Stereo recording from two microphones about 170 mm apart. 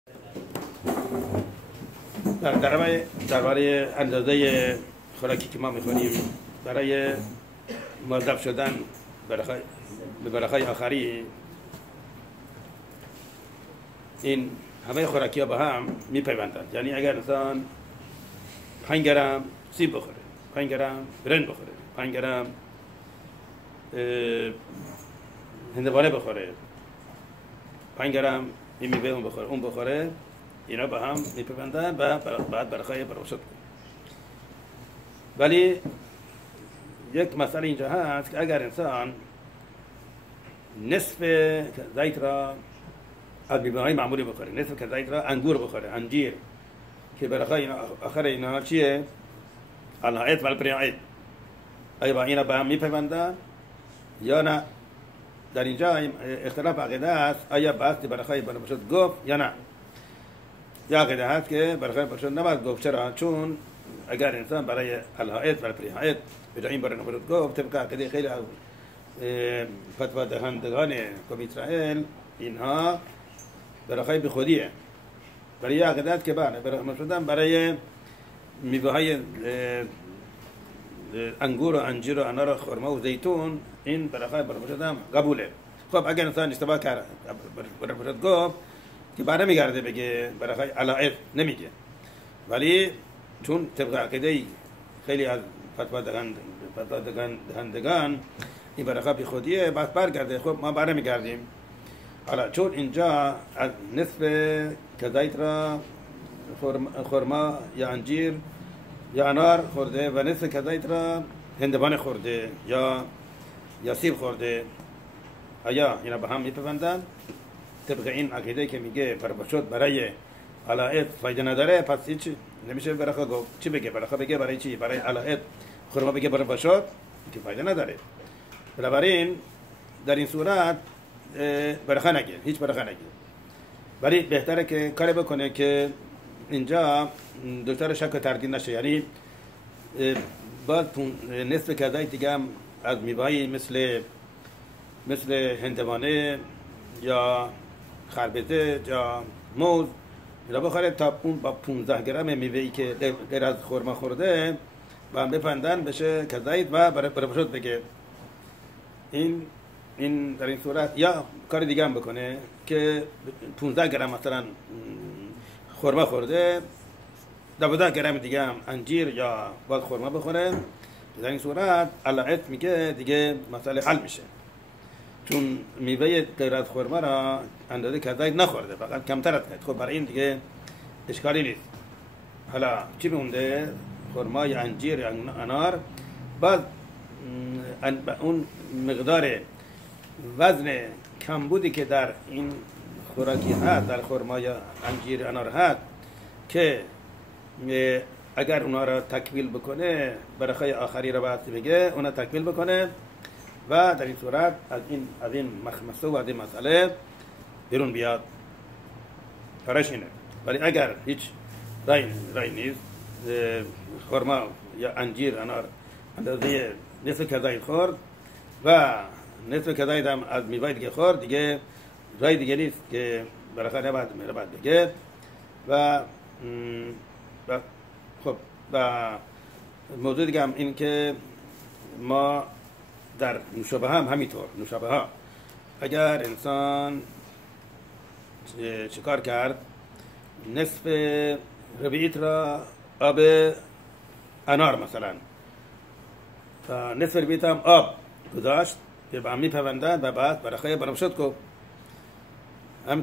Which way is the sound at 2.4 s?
Centre (ahead or behind).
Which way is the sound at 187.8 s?
5° left (ahead or behind).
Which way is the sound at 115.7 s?
5° left (ahead or behind).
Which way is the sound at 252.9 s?
Centre (ahead or behind).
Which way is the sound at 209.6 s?
5° left (ahead or behind).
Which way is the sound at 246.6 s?
10° left (ahead or behind).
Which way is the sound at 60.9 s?
5° left (ahead or behind).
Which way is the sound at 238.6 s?
Centre (ahead or behind).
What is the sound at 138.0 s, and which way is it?
Speech, centre (ahead or behind).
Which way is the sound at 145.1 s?
5° left (ahead or behind).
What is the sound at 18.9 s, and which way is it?
A man's voice, centre (ahead or behind).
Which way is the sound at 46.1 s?
10° left (ahead or behind).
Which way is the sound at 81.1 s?
5° right (ahead or behind).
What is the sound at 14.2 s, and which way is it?
A man's voice, centre (ahead or behind).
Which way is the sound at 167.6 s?
Centre (ahead or behind).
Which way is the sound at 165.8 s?
Centre (ahead or behind).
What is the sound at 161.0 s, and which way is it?
Speech, 5° left (ahead or behind).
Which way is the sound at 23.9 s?
Centre (ahead or behind).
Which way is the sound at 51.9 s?
5° left (ahead or behind).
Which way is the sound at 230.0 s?
5° left (ahead or behind).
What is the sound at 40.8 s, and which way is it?
Speech, centre (ahead or behind).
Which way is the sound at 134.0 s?
10° left (ahead or behind).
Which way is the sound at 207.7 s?
Centre (ahead or behind).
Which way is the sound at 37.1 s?
5° left (ahead or behind).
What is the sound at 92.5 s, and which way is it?
Speech, centre (ahead or behind).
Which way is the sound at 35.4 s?
Centre (ahead or behind).